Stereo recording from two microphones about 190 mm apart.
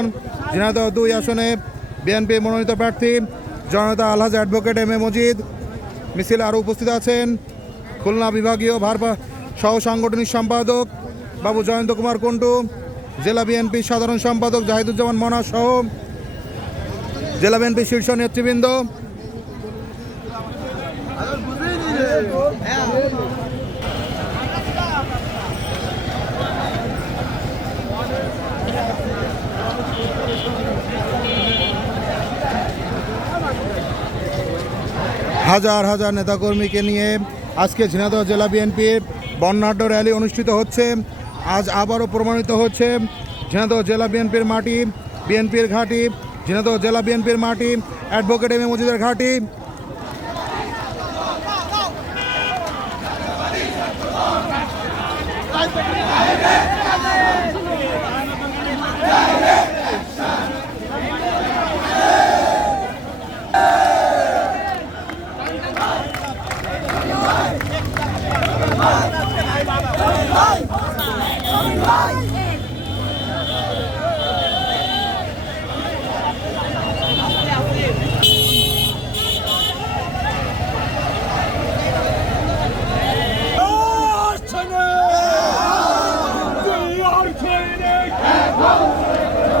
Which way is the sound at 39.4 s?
10° right (ahead or behind).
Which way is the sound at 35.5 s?
15° right (ahead or behind).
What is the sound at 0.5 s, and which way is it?
Speech, 10° right (ahead or behind).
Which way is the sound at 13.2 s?
5° right (ahead or behind).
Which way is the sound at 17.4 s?
10° right (ahead or behind).